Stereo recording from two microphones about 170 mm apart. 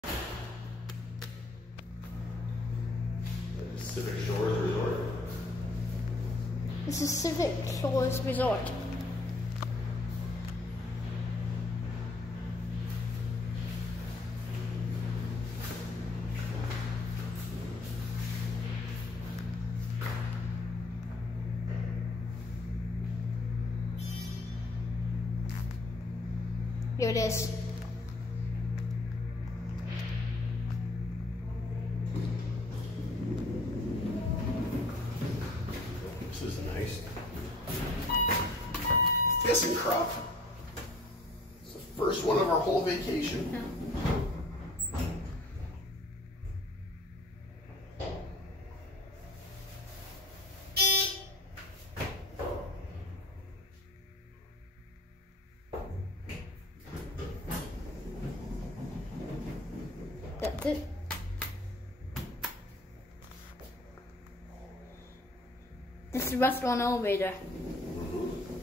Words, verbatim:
Pacific Shores Resort. This is Pacific Shores Resort. Here it is. This is nice. Pheasant crop. It's the first one of our whole vacation. Yeah. That's it. This is the restaurant elevator.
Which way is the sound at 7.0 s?
20° left (ahead or behind).